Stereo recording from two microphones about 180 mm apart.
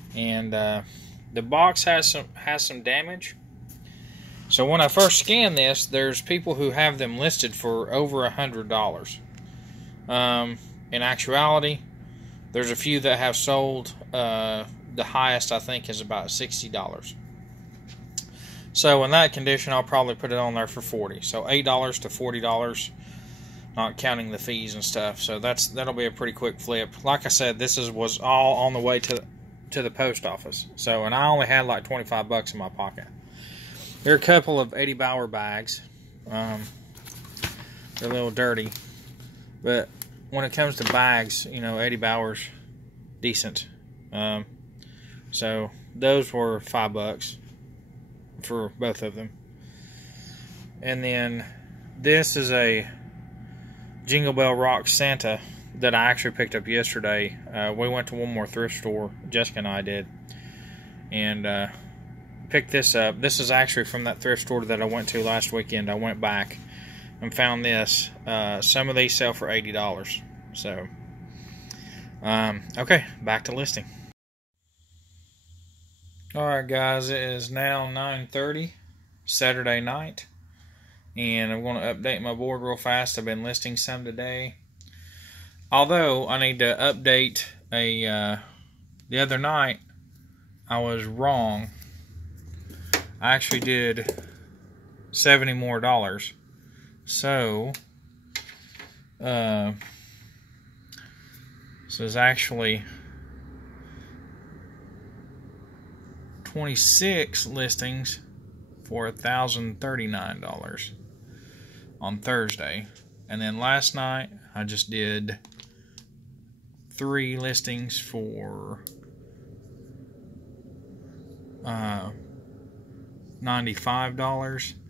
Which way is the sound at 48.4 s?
5° right (ahead or behind).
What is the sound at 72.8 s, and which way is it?
Speech, 5° right (ahead or behind).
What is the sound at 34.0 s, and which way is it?
Speech, 30° right (ahead or behind).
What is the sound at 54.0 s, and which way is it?
Speech, 10° right (ahead or behind).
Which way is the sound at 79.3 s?
10° left (ahead or behind).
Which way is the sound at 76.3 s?
10° left (ahead or behind).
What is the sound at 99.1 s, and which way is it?
Speech, 25° left (ahead or behind).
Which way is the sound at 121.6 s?
10° left (ahead or behind).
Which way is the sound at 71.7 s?
5° right (ahead or behind).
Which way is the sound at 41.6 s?
15° right (ahead or behind).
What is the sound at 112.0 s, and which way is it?
Speech, 10° left (ahead or behind).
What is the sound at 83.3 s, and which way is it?
Speech, 10° left (ahead or behind).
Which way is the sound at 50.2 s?
15° right (ahead or behind).